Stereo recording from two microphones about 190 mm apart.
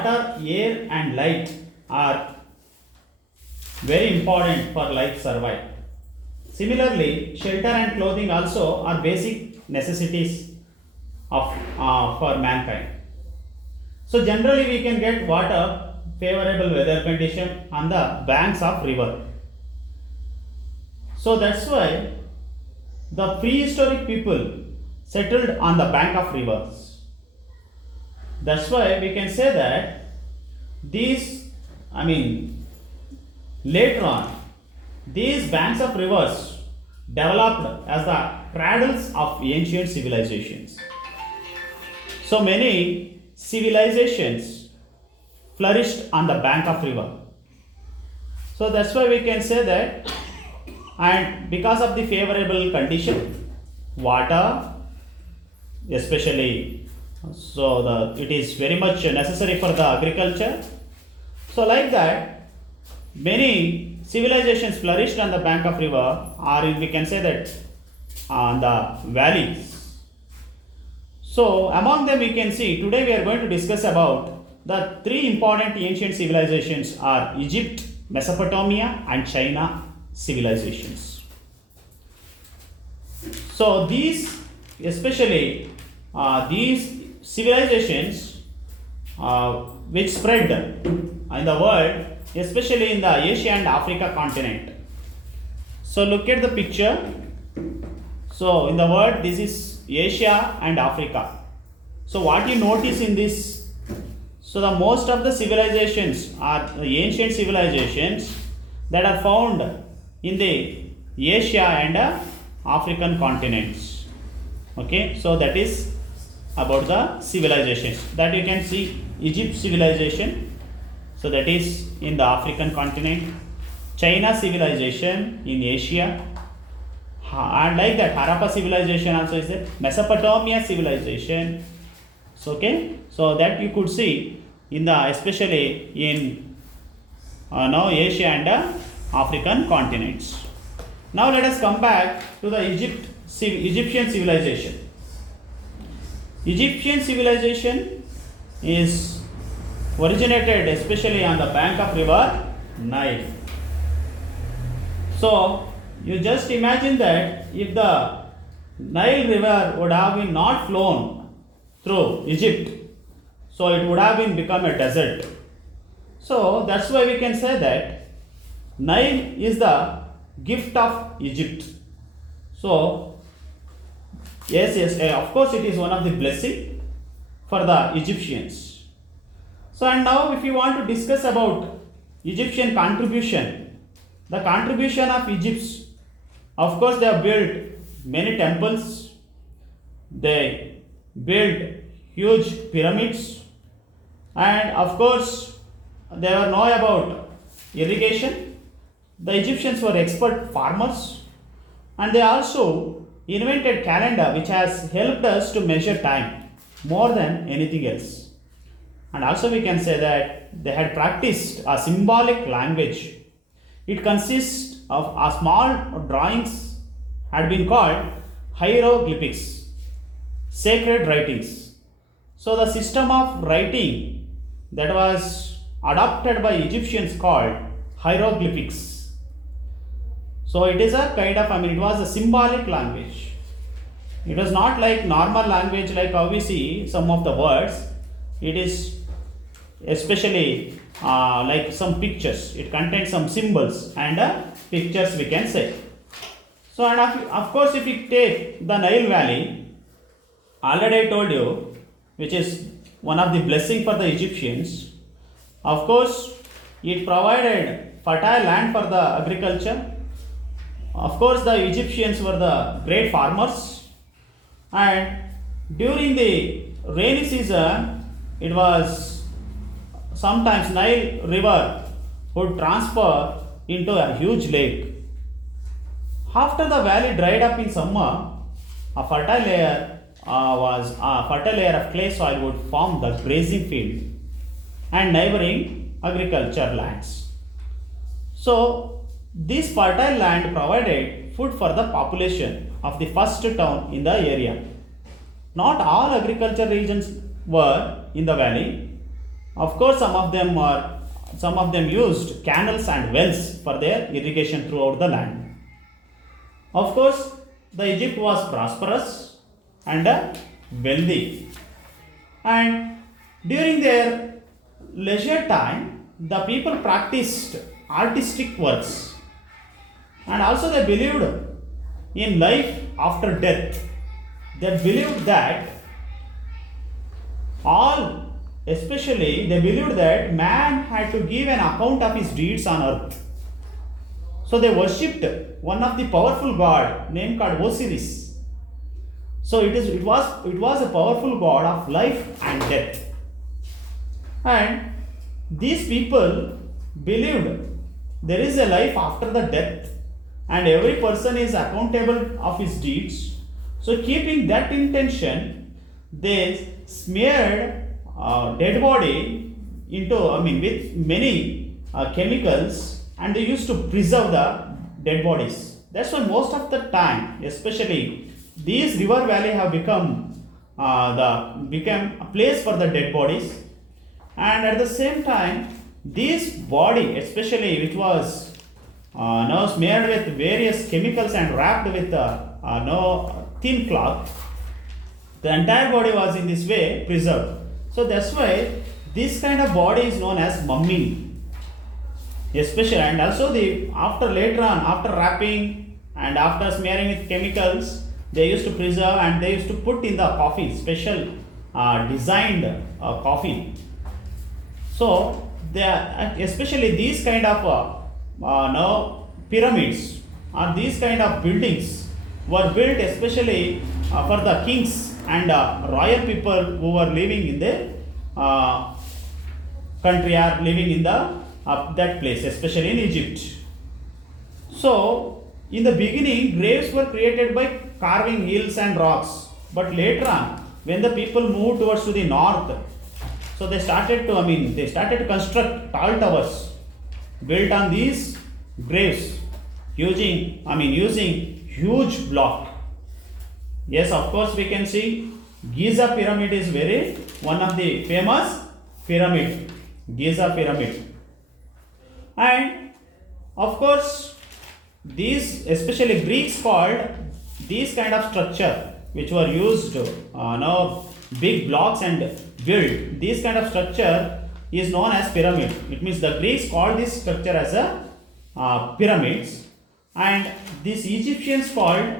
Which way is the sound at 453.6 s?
40° right (ahead or behind).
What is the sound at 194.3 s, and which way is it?
Speech, 30° right (ahead or behind).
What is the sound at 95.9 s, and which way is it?
A man's voice, 40° right (ahead or behind).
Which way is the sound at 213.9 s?
30° right (ahead or behind).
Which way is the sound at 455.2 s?
40° right (ahead or behind).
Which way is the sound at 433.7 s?
35° right (ahead or behind).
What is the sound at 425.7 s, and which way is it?
Speech, 35° right (ahead or behind).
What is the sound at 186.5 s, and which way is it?
Speech, 30° right (ahead or behind).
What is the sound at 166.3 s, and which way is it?
Speech, 35° right (ahead or behind).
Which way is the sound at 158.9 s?
35° right (ahead or behind).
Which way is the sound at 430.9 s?
35° right (ahead or behind).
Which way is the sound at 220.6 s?
30° right (ahead or behind).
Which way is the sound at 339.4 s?
35° right (ahead or behind).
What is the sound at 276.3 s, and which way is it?
Speech, 30° right (ahead or behind).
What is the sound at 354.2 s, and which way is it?
Speech, 35° right (ahead or behind).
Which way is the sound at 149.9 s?
30° right (ahead or behind).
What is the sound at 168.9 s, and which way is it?
Speech, 30° right (ahead or behind).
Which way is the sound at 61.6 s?
35° right (ahead or behind).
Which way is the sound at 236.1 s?
30° right (ahead or behind).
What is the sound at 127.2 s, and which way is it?
Speech, 35° right (ahead or behind).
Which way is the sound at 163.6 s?
30° right (ahead or behind).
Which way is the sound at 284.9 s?
30° right (ahead or behind).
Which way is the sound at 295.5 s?
30° right (ahead or behind).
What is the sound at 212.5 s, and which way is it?
Speech, 30° right (ahead or behind).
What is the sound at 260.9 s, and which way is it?
Speech, 30° right (ahead or behind).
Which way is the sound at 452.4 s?
35° right (ahead or behind).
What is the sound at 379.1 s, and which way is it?
A man's voice, 35° right (ahead or behind).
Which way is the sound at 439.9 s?
35° right (ahead or behind).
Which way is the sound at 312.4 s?
35° right (ahead or behind).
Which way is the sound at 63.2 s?
35° right (ahead or behind).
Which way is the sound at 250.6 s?
30° right (ahead or behind).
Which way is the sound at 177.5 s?
30° right (ahead or behind).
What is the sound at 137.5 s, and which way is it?
Speech, 35° right (ahead or behind).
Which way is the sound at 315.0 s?
40° right (ahead or behind).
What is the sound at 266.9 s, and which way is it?
Speech, 30° right (ahead or behind).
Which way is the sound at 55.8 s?
30° right (ahead or behind).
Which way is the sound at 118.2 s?
35° right (ahead or behind).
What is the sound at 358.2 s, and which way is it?
Speech, 40° right (ahead or behind).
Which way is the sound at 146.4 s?
30° right (ahead or behind).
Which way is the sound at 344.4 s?
35° right (ahead or behind).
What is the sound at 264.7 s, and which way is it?
Speech, 30° right (ahead or behind).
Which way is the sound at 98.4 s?
35° right (ahead or behind).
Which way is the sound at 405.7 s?
40° right (ahead or behind).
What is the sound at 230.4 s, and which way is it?
Speech, 30° right (ahead or behind).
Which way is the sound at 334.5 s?
35° right (ahead or behind).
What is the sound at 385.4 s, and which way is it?
A man's voice, 40° right (ahead or behind).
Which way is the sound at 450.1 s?
35° right (ahead or behind).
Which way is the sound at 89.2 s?
35° right (ahead or behind).